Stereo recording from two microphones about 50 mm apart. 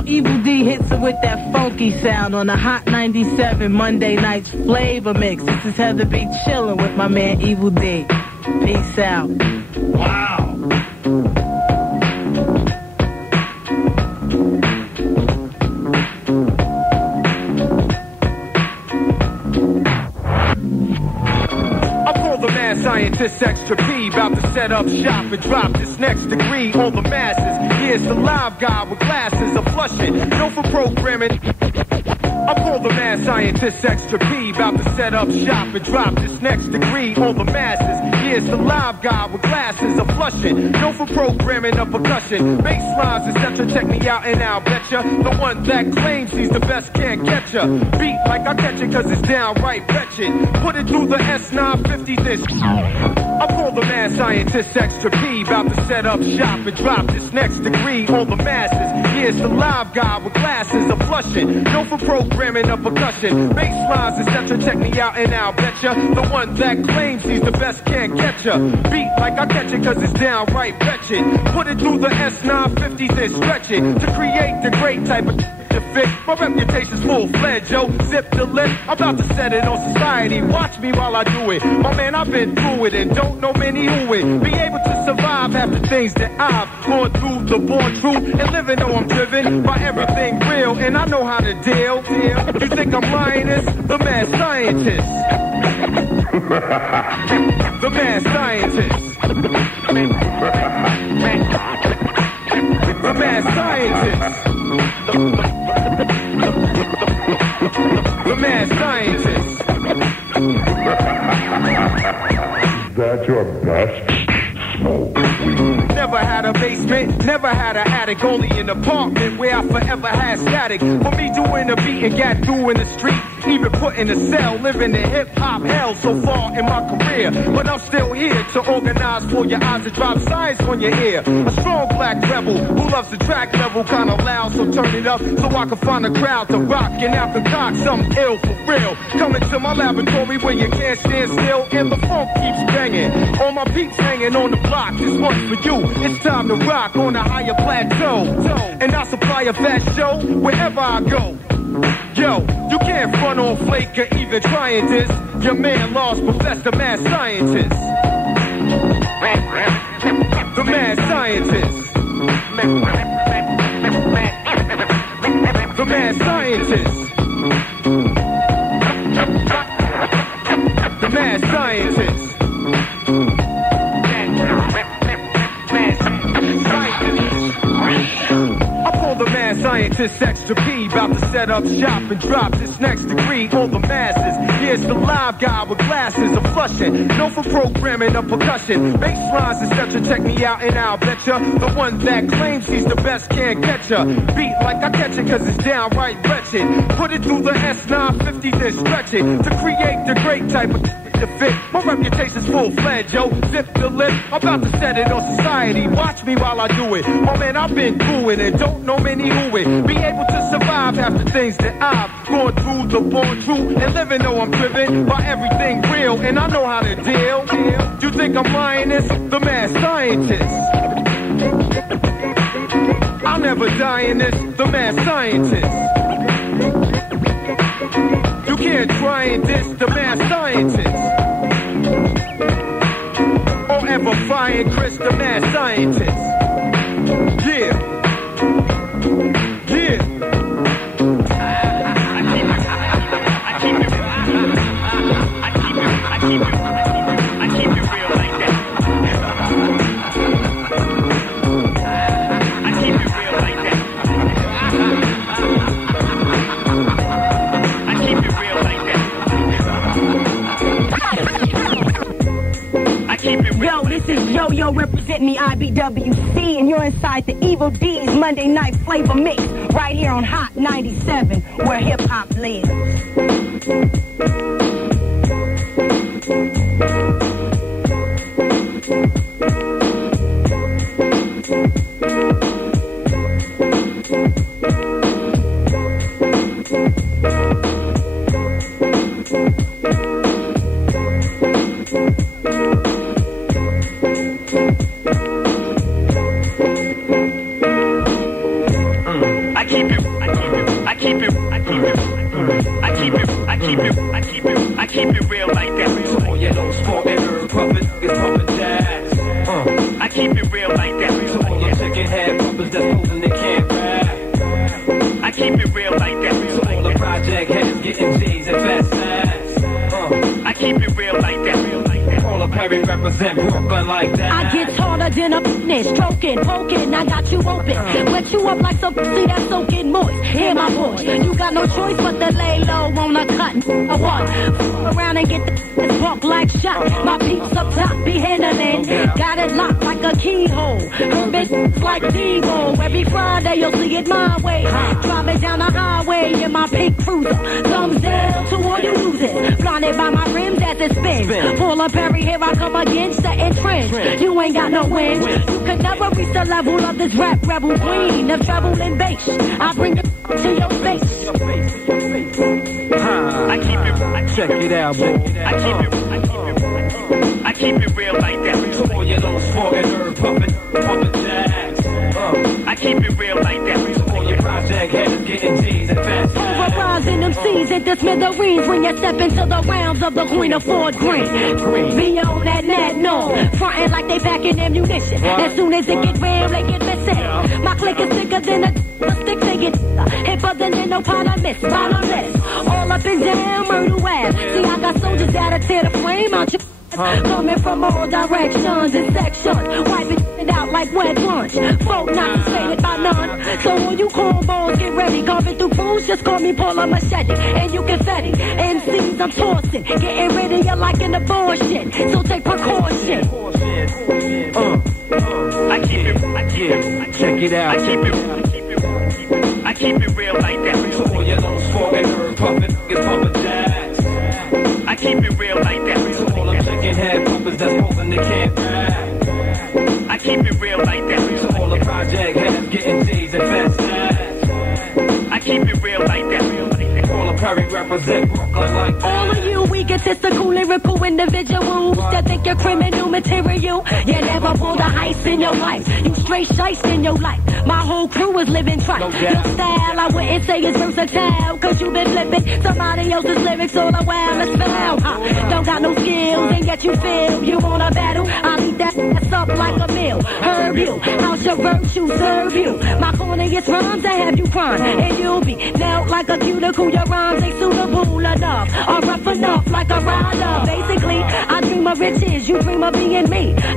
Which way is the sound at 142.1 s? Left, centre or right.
Left.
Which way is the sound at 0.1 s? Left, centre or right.
Left.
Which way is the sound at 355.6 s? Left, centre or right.
Left.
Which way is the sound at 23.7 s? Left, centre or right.
Left.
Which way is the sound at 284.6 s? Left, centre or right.
Left.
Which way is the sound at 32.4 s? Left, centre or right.
Left.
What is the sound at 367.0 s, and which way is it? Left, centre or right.
Music, left.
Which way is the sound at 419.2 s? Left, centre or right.
Left.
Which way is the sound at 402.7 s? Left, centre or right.
Left.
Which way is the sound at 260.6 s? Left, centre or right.
Left.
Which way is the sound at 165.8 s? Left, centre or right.
Left.